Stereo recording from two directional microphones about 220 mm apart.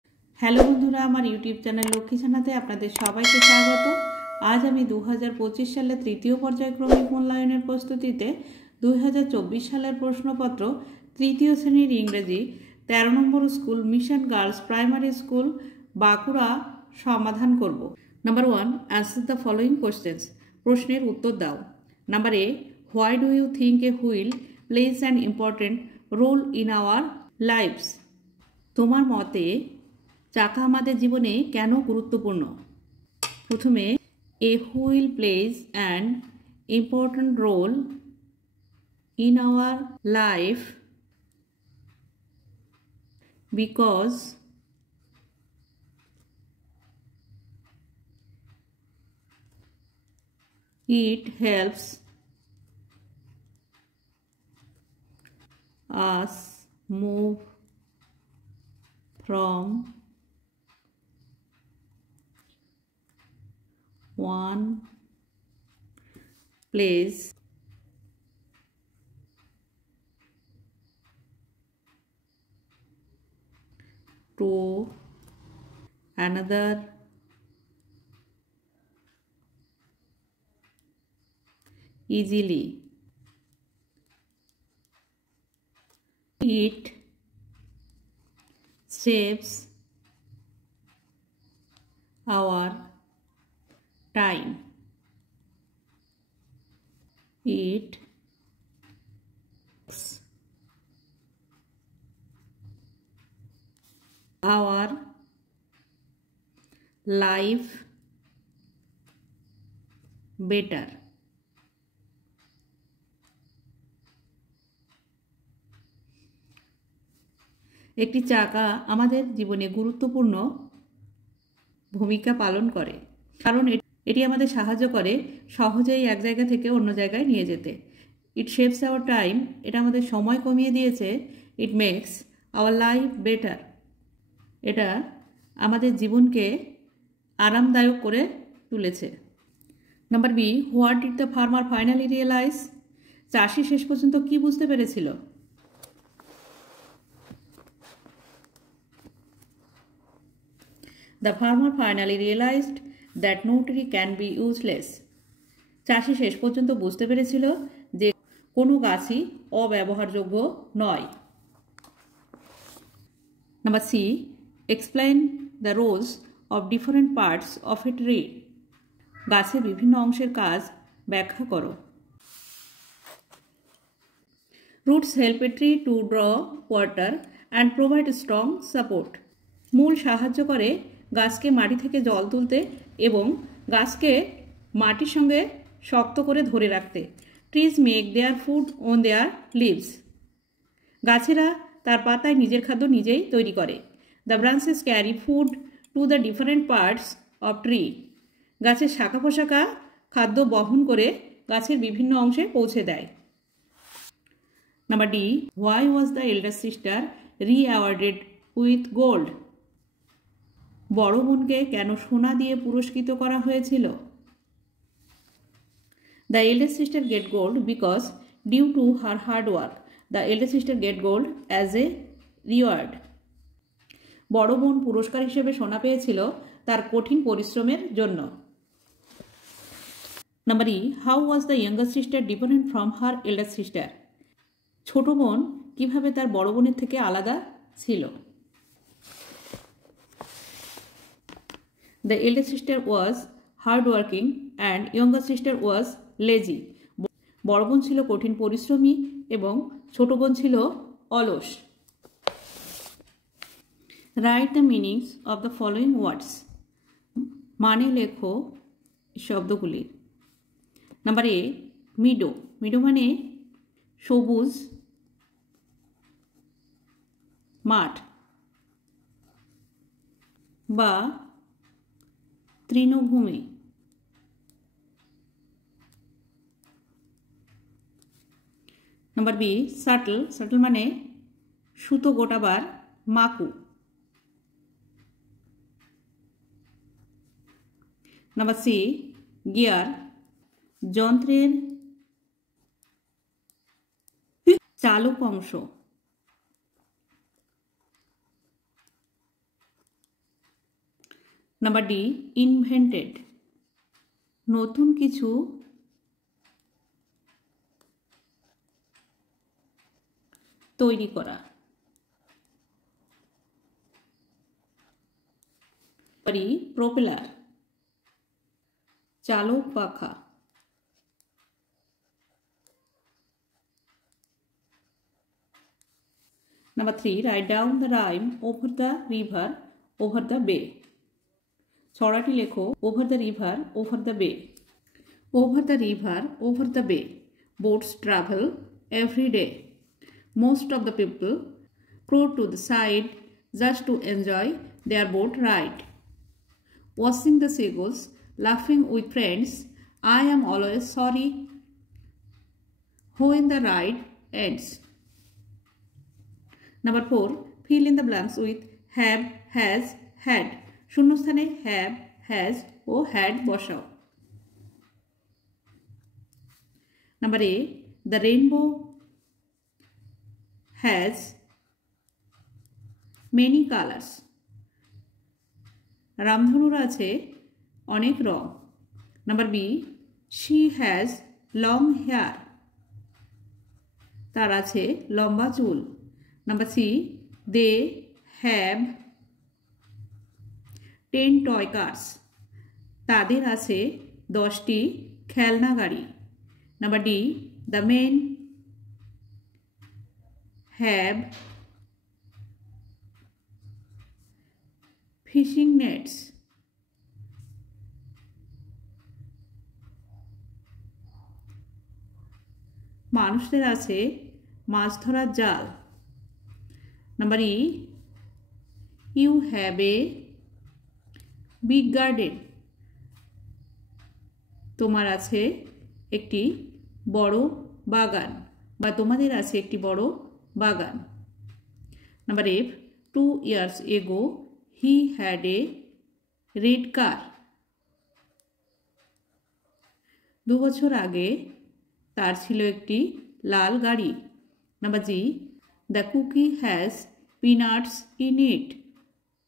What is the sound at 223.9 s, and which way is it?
A woman's voice, 30° right (ahead or behind).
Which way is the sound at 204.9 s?
35° right (ahead or behind).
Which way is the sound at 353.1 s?
35° left (ahead or behind).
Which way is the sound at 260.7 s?
30° left (ahead or behind).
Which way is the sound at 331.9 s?
30° left (ahead or behind).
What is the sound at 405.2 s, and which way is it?
A woman's voice, 35° left (ahead or behind).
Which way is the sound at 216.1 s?
30° right (ahead or behind).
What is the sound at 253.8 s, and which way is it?
A woman's voice, 30° left (ahead or behind).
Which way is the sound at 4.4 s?
30° right (ahead or behind).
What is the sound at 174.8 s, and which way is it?
A woman's voice, 35° right (ahead or behind).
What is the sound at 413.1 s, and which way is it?
A woman's voice, 35° left (ahead or behind).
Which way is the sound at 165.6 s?
30° right (ahead or behind).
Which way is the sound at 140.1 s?
30° right (ahead or behind).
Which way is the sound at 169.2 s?
30° right (ahead or behind).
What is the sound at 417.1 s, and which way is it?
A woman's voice, 35° left (ahead or behind).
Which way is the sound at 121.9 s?
35° right (ahead or behind).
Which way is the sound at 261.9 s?
30° left (ahead or behind).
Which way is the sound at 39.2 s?
35° right (ahead or behind).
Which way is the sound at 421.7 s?
35° left (ahead or behind).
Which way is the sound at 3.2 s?
Centre (ahead or behind).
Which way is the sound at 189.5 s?
35° right (ahead or behind).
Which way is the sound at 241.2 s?
30° left (ahead or behind).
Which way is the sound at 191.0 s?
35° right (ahead or behind).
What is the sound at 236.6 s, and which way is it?
A woman's voice, 25° left (ahead or behind).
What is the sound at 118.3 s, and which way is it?
A woman's voice, 35° right (ahead or behind).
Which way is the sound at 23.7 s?
35° right (ahead or behind).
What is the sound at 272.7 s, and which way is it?
A woman's voice, 30° left (ahead or behind).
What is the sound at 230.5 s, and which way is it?
A woman's voice, 30° left (ahead or behind).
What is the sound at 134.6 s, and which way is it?
A woman's voice, 30° right (ahead or behind).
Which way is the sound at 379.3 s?
35° left (ahead or behind).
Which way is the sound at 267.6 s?
30° left (ahead or behind).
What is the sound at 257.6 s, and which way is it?
A woman's voice, 30° left (ahead or behind).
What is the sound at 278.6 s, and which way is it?
A woman's voice, 30° left (ahead or behind).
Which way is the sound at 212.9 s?
30° right (ahead or behind).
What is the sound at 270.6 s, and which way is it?
Speech, 30° left (ahead or behind).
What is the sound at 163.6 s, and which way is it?
A woman's voice, 30° right (ahead or behind).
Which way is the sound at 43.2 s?
35° right (ahead or behind).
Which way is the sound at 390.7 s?
35° left (ahead or behind).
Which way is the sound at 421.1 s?
35° left (ahead or behind).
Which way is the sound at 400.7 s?
35° left (ahead or behind).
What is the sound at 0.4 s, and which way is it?
A woman's voice, 30° right (ahead or behind).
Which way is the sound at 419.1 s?
35° left (ahead or behind).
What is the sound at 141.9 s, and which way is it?
A woman's voice, 30° right (ahead or behind).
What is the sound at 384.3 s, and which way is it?
A woman's voice, 35° left (ahead or behind).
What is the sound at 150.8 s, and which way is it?
A woman's voice, 35° right (ahead or behind).